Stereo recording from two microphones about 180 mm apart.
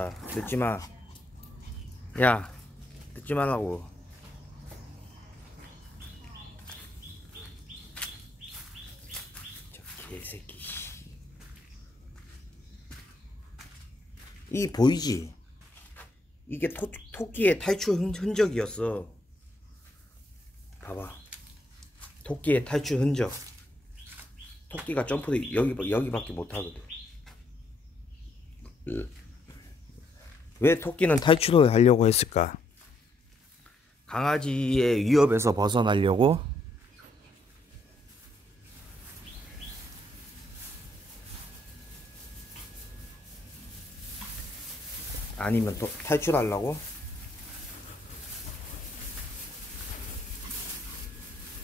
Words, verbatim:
듣지 마. 야, 듣지 말라고. 저 개새끼. 이 보이지? 이게 토, 토끼의 탈출 흔적이었어. 봐봐. 토끼의 탈출 흔적. 토끼가 점프도 여기, 여기밖에 못하거든. 왜 토끼는 탈출을 하려고 했을까? 강아지의 위협에서 벗어나려고? 아니면 또 탈출하려고?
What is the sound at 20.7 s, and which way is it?
Speech, 10° left (ahead or behind).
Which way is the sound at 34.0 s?
5° left (ahead or behind).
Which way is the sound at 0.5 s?
10° left (ahead or behind).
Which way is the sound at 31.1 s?
30° left (ahead or behind).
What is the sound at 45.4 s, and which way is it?
Speech, 10° left (ahead or behind).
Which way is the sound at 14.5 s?
20° left (ahead or behind).